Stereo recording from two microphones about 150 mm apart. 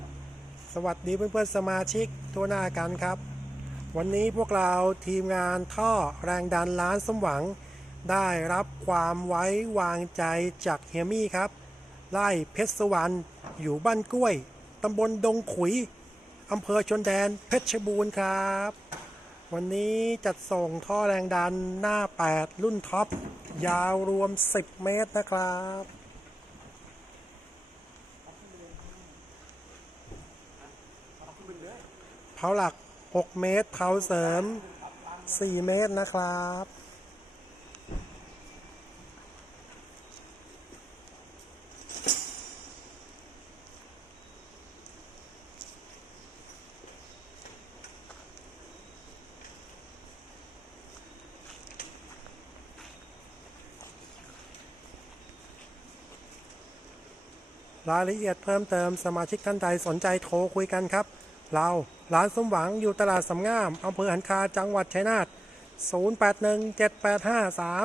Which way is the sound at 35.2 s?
15° left (ahead or behind).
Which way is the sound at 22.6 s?
10° left (ahead or behind).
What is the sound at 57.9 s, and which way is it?
Speech, centre (ahead or behind).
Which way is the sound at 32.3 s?
Centre (ahead or behind).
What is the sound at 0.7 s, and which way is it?
A man's voice, centre (ahead or behind).